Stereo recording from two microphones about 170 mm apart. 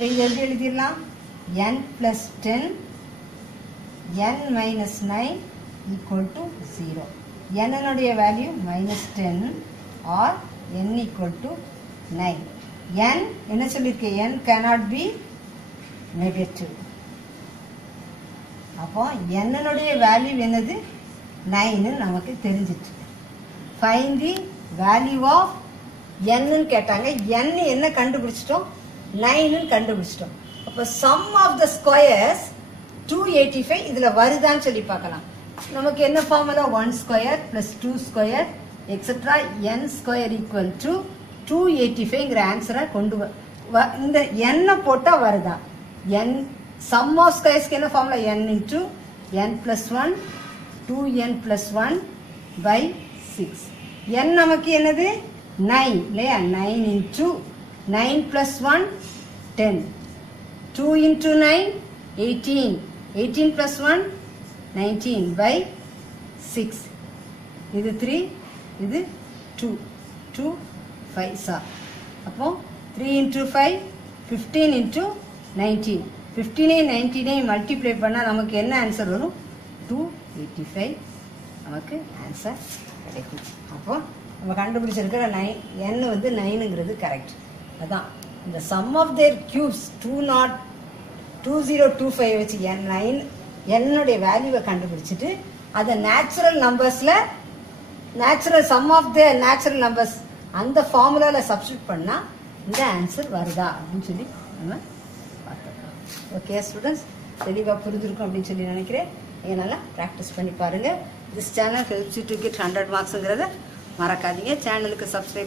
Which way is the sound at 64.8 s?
Centre (ahead or behind).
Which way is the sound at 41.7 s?
5° right (ahead or behind).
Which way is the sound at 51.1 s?
5° right (ahead or behind).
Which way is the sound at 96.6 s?
20° right (ahead or behind).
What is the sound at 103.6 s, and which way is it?
A woman's voice, 10° right (ahead or behind).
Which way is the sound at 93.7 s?
20° right (ahead or behind).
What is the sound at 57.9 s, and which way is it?
A woman's voice, 5° right (ahead or behind).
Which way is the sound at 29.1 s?
25° right (ahead or behind).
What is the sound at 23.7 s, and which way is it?
A woman's voice, 15° right (ahead or behind).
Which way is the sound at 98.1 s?
20° right (ahead or behind).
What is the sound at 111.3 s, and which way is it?
A woman's voice, 25° right (ahead or behind).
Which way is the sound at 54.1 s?
5° right (ahead or behind).